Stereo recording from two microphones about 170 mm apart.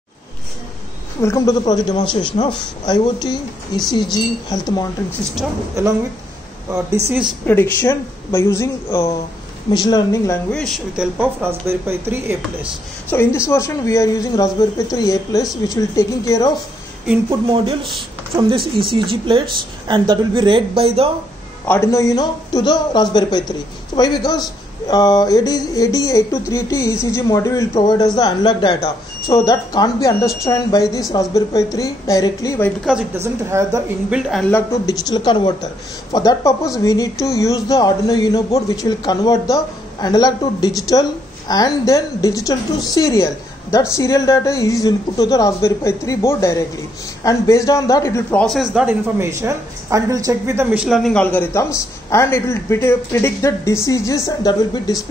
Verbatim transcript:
Welcome to the project demonstration of IoT E C G health monitoring system along with uh, disease prediction by using uh, machine learning language with help of Raspberry Pi three A plus. So in this version we are using Raspberry Pi three A plus, which will taking care of input modules from this E C G plates, and that will be read by the Arduino Uno to the Raspberry Pi three. So why? Because uh, A D eight two three T E C G module will provide us the analog data, so that can't be understood by this Raspberry Pi three directly. Why? Because it doesn't have the inbuilt analog to digital converter. For that purpose we need to use the Arduino Uno board, which will convert the analog to digital and then digital to serial. That serial data is input to the Raspberry Pi three board directly, and based on that it will process that information and it will check with the machine learning algorithms, and it will predict the diseases that will be displayed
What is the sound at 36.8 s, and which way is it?
Speech, 20° left (ahead or behind).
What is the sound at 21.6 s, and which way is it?
Speech, 15° left (ahead or behind).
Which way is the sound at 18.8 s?
30° right (ahead or behind).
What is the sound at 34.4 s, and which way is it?
A woman's voice, 10° left (ahead or behind).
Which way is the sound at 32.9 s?
10° right (ahead or behind).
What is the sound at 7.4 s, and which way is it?
Speech, 10° left (ahead or behind).